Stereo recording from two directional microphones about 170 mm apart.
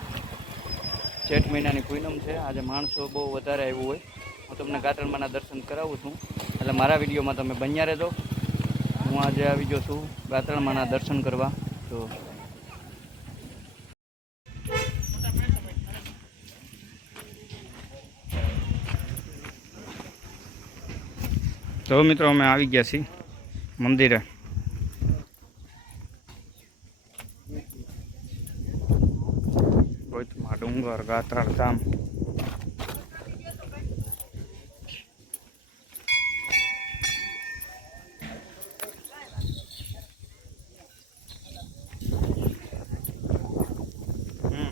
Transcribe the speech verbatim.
જેઠ મહિનાની પૂનમ છે, આજે માણસો બહુ વધારે આવ્યું હોય. હું તમને ગાત્રણમાંના દર્શન કરાવું છું, એટલે મારા વિડીયોમાં તમે બન્યા રહેજો. હું આજે આવી ગયો છું ગાત્રણમાંના દર્શન કરવા. તો તો મિત્રો અમે આવી ગયા છીએ મંદિરે. ગોતમાં ડુંગર, ગાત્રાળ ધામ.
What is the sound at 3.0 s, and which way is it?
Speech, 30° right (ahead or behind).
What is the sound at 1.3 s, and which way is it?
Speech, centre (ahead or behind).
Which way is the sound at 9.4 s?
Centre (ahead or behind).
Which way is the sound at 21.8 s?
30° left (ahead or behind).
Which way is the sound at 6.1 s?
30° right (ahead or behind).